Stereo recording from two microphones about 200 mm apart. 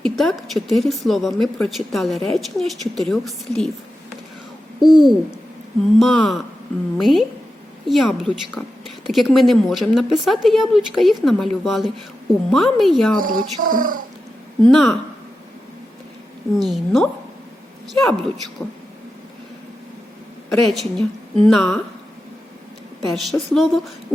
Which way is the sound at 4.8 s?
Centre (ahead or behind).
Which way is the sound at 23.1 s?
Centre (ahead or behind).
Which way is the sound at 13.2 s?
45° right (ahead or behind).